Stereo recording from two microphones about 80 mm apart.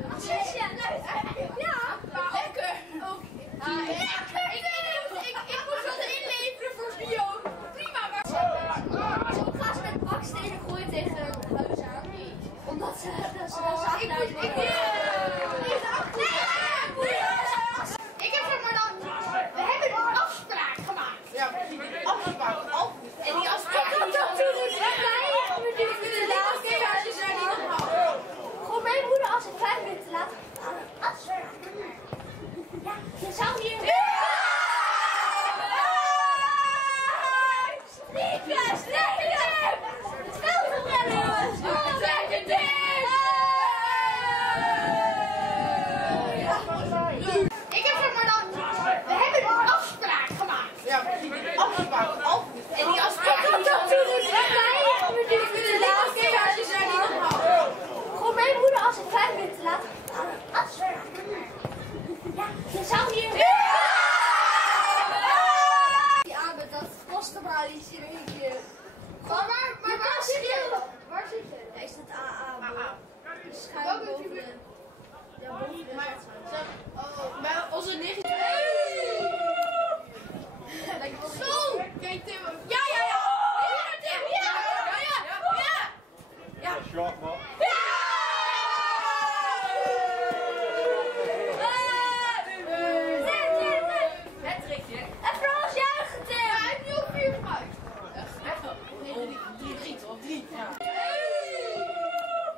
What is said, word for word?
Tja, luister. Ja, maar lekker. Ook. Ah, lekker. Ik, ik, ik, ik moet wel inleveren voor bio. Prima, maar zo gaan ze met bakstenen gooien tegen een huis aan. Omdat ze dat ze dan zagen naar de ik, ik heb zeg maar dan. We hebben een afspraak gemaakt. Ja, afspraak. En die afspraak is natuurlijk de laatste kaartjes zijn niet opgehaald. Gewoon mijn moeder als ik vijf minuten later een afspraak. Ja, je zou hier. Sneakers, sneakers! Spelverbrenners! Oh, lekker ding! Ik heb zeg maar dan. We hebben een afspraak gemaakt. Ja, afspraak. En die afspraak is natuurlijk de laatste kaartjes zijn niet opgehaald. Gewoon mijn moeder als ik vijf minuten later een afspraak. Ja, je zou hier. Die aan met dat kostenbalies in één keer. Maar waar, maar waar zit je? Waar zit je? Daar is het A A. Schuim boven de. Ja, boven de. Oh, bij onze nichtje. Zo! Kijk Tim. Ja, ja, ja! Ja, Tim! Ja! Ja, ja! Ja! Ja! Ja! Ja! Het trikje. En vooral als juichen, Tim! Ja, hij heeft nu op vier gemaakt. Echt? Nee, drie, drie toch? Drie. Ja.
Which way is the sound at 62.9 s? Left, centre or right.
Centre.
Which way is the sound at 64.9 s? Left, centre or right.
Centre.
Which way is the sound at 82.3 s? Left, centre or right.
Centre.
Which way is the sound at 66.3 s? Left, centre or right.
Right.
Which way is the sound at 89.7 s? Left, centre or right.
Centre.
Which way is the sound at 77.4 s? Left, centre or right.
Right.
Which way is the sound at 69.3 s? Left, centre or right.
Right.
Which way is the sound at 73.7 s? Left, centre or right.
Right.